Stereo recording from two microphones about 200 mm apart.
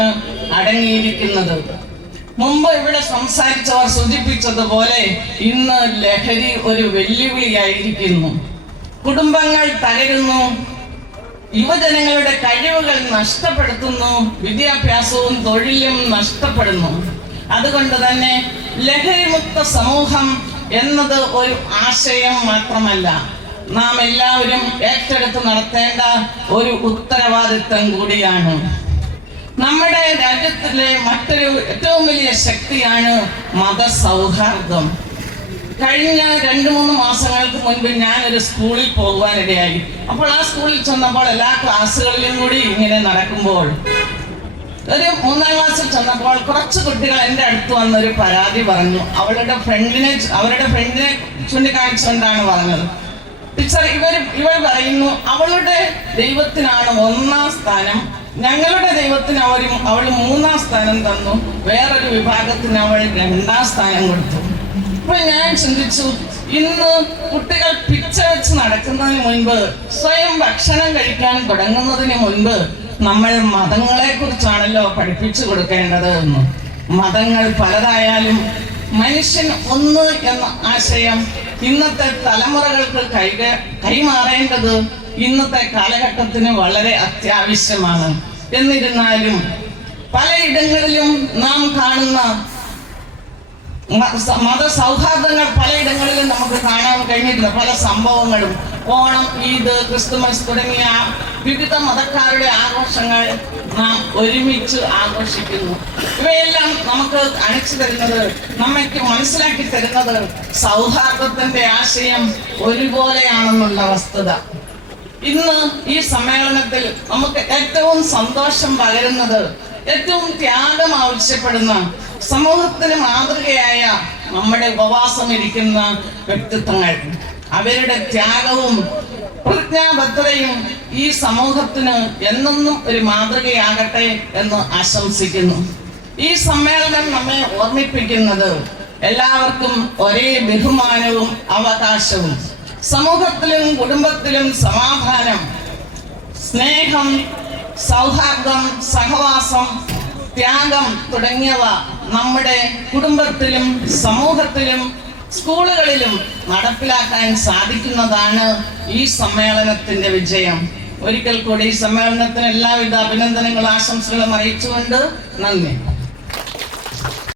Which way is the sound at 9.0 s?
30° right (ahead or behind).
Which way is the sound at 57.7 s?
35° right (ahead or behind).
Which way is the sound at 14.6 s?
35° right (ahead or behind).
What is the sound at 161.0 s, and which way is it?
A man's voice, 30° right (ahead or behind).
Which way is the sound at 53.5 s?
30° right (ahead or behind).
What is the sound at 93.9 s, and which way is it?
A man's voice, 30° right (ahead or behind).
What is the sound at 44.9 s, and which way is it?
A man's voice, 35° right (ahead or behind).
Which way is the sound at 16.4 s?
30° right (ahead or behind).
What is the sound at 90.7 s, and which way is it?
A man's voice, 30° right (ahead or behind).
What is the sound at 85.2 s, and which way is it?
A man's voice, 30° right (ahead or behind).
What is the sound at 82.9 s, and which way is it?
A man's voice, 30° right (ahead or behind).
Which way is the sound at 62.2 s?
30° right (ahead or behind).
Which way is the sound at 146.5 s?
30° right (ahead or behind).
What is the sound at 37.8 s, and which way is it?
A man's voice, 30° right (ahead or behind).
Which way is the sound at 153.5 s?
35° right (ahead or behind).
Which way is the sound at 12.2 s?
30° right (ahead or behind).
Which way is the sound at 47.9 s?
35° right (ahead or behind).